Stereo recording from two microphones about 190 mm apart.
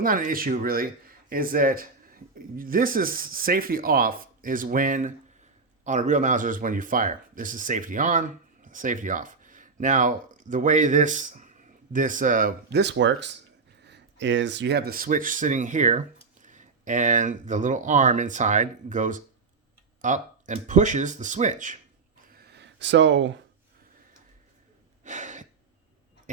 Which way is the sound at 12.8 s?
70° right (ahead or behind).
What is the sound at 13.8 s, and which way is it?
Speech, 65° right (ahead or behind).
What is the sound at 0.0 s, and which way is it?
Speech, 45° right (ahead or behind).